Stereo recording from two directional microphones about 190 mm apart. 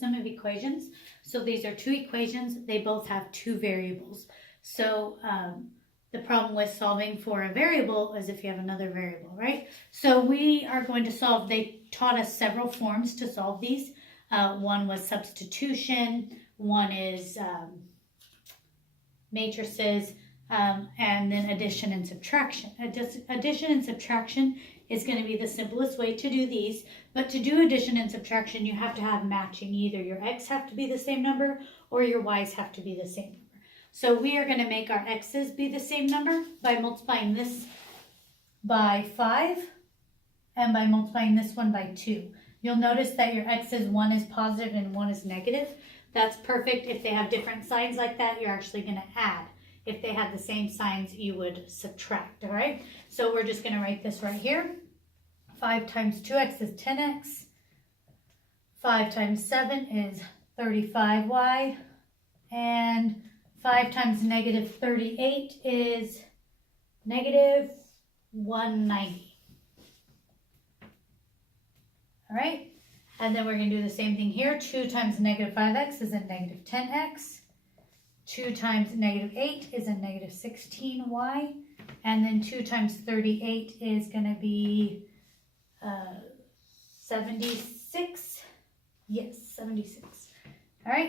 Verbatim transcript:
system of equations. So these are two equations. They both have two variables. So um, the problem with solving for a variable is if you have another variable, right? So we are going to solve, they taught us several forms to solve these. Uh, one was substitution, one is um, matrices, um, and then addition and subtraction. Addition and subtraction is going to be the simplest way to do these, but to do addition and subtraction, you have to have matching. Either your x have to be the same number or your y's have to be the same number. So we are going to make our x's be the same number by multiplying this by five and by multiplying this one by two. You'll notice that your x's, one is positive and one is negative. That's perfect. If they have different signs like that, you're actually going to add. If they had the same signs, you would subtract, all right? So we're just going to write this right here. five times two x is ten x. five times seven is thirty-five y. And five times negative thirty-eight is negative one hundred ninety. All right? And then we're going to do the same thing here. two times negative five x is a negative ten x. two times negative eight is a negative sixteen y. And then two times thirty-eight is going to be uh, seventy-six. Yes, seventy-six. All right.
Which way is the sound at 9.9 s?
50° left (ahead or behind).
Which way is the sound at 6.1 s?
50° left (ahead or behind).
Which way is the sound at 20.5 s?
50° left (ahead or behind).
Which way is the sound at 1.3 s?
45° left (ahead or behind).